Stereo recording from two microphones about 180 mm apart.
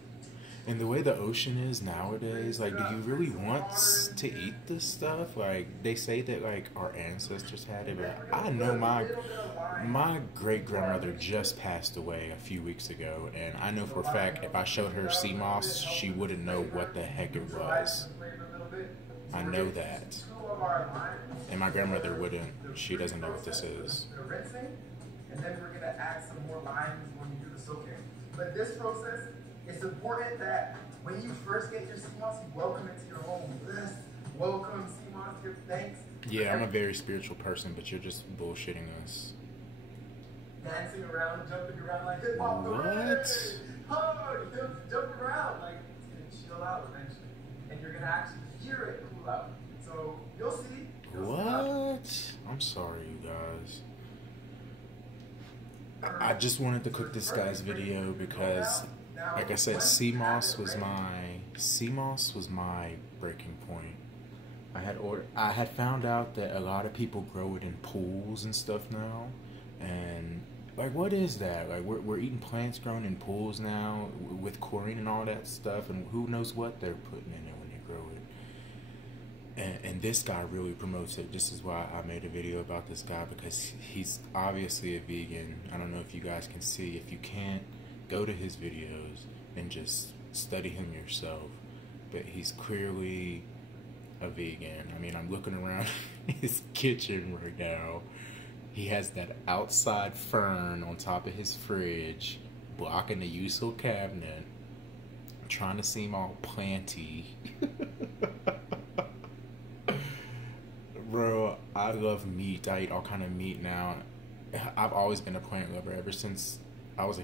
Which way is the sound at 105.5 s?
35° left (ahead or behind).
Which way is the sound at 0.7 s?
40° left (ahead or behind).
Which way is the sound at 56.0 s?
45° left (ahead or behind).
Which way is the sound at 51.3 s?
40° left (ahead or behind).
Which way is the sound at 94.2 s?
45° left (ahead or behind).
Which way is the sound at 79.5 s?
45° left (ahead or behind).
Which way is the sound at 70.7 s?
40° left (ahead or behind).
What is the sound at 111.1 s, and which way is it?
A man's voice, 45° left (ahead or behind).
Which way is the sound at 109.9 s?
35° left (ahead or behind).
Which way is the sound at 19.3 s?
40° left (ahead or behind).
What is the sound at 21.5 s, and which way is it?
Speech, 40° left (ahead or behind).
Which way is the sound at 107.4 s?
40° left (ahead or behind).